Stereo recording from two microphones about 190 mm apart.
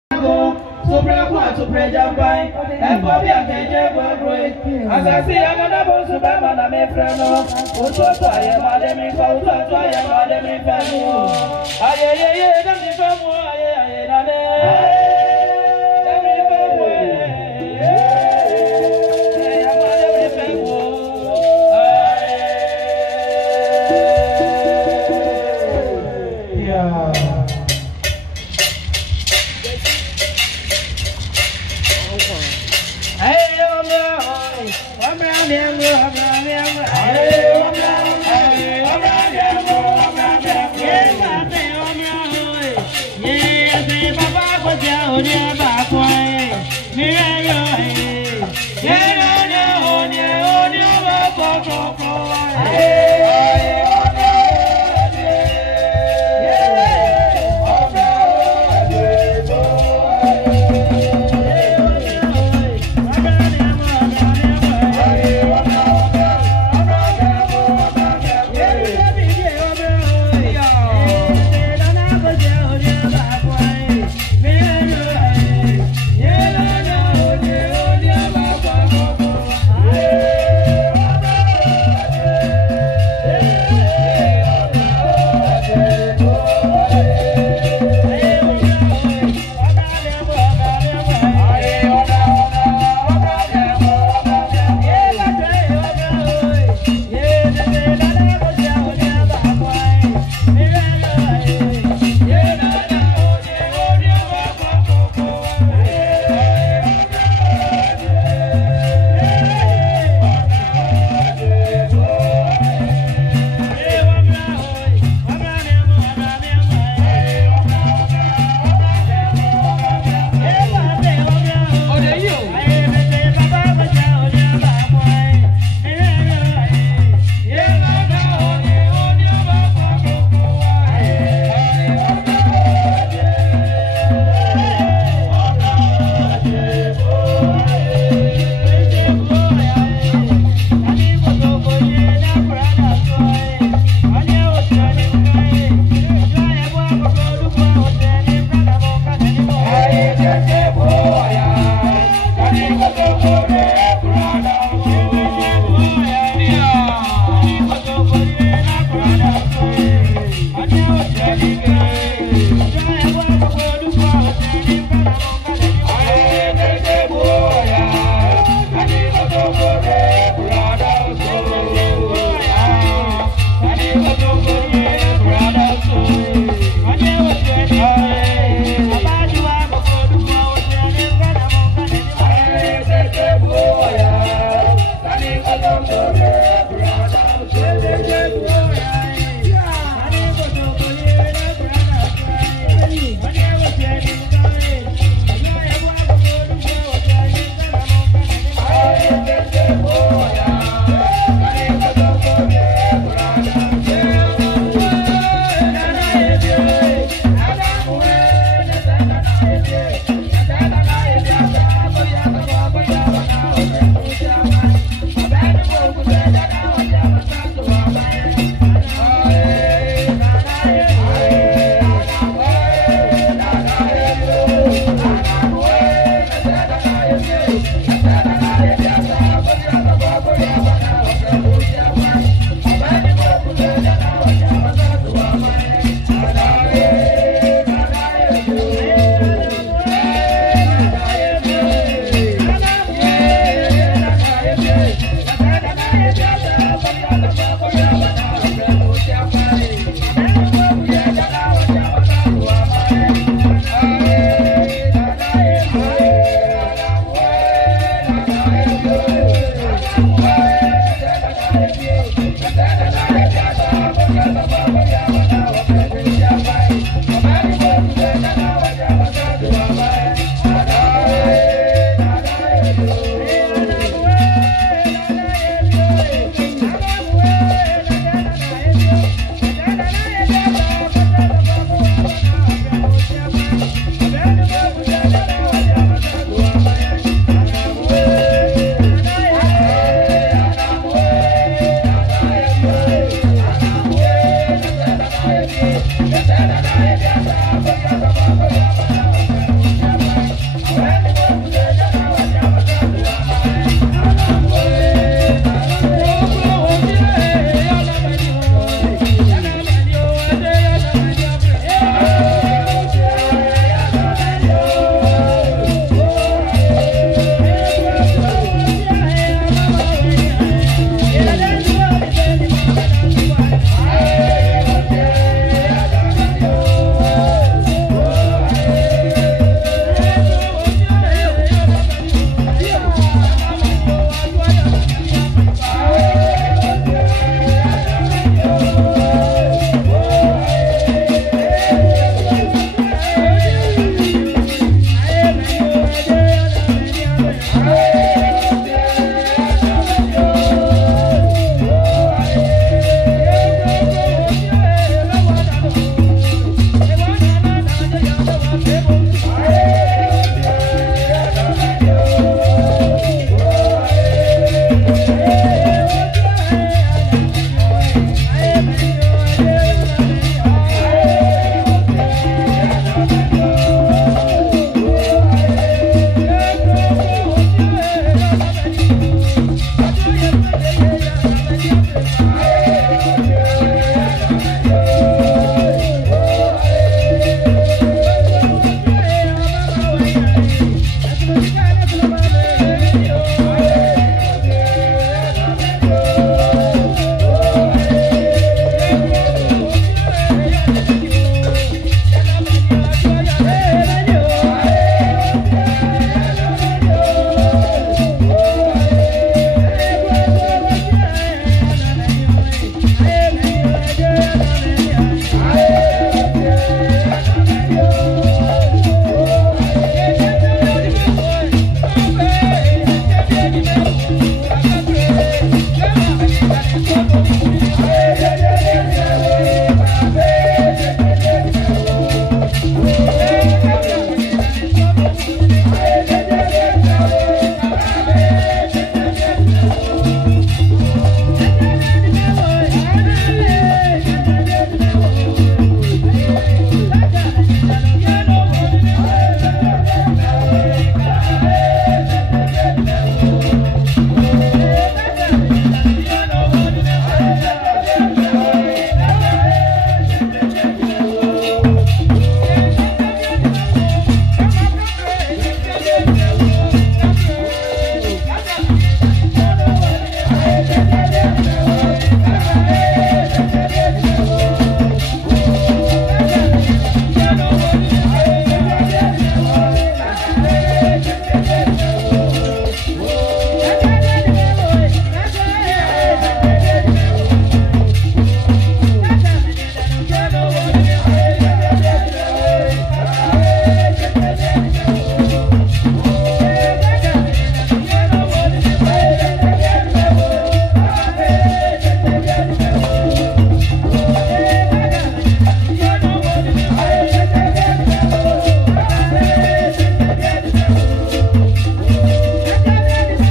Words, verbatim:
Supra kwa supra jambai, efo bi akeje gwegwe. Asasi amana bo supra mana me freno. Uso to aye made mi ko, uso to aye made mi fenu. Aye ye ye na mi femu, aye aye na ne. Na mi femu. Aye made mi femu. Aye. Yeah.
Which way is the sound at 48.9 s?
40° left (ahead or behind).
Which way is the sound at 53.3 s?
45° left (ahead or behind).